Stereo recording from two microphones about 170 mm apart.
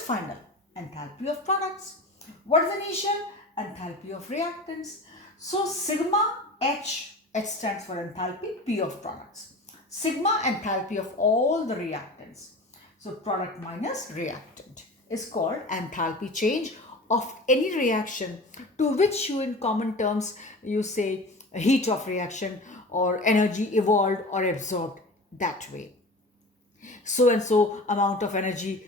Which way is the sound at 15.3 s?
50° left (ahead or behind).